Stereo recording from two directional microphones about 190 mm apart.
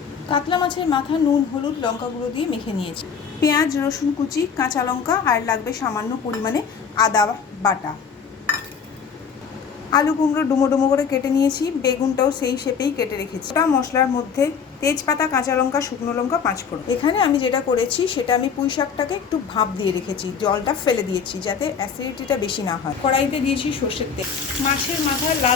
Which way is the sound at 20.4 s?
25° left (ahead or behind).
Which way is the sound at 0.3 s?
25° left (ahead or behind).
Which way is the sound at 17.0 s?
25° left (ahead or behind).